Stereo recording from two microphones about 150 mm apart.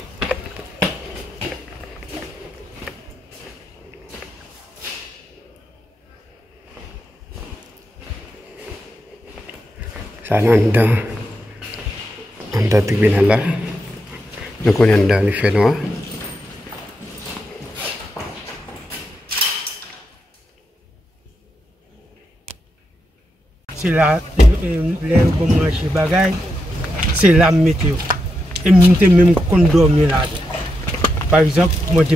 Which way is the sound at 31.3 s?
5° right (ahead or behind).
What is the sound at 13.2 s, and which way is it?
Speech, 5° right (ahead or behind).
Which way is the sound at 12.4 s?
20° right (ahead or behind).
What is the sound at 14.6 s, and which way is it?
Speech, 5° left (ahead or behind).